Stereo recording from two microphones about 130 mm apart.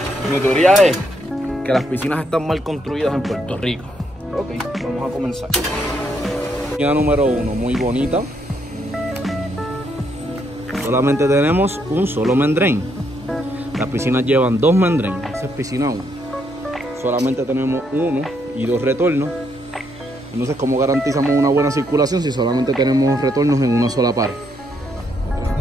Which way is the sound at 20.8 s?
25° right (ahead or behind).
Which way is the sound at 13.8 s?
20° right (ahead or behind).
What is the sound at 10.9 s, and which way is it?
Speech, 20° right (ahead or behind).